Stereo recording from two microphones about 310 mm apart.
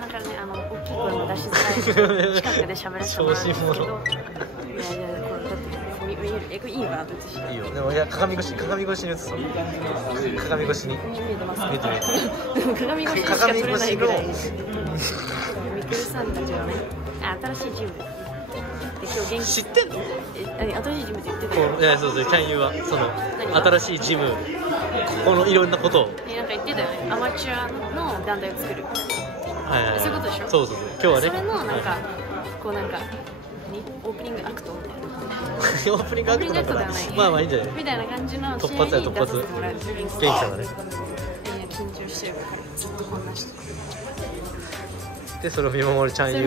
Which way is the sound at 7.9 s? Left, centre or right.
Centre.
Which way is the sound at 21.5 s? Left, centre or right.
Centre.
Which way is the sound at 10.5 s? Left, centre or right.
Centre.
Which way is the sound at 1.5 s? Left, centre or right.
Centre.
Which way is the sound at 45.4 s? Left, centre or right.
Centre.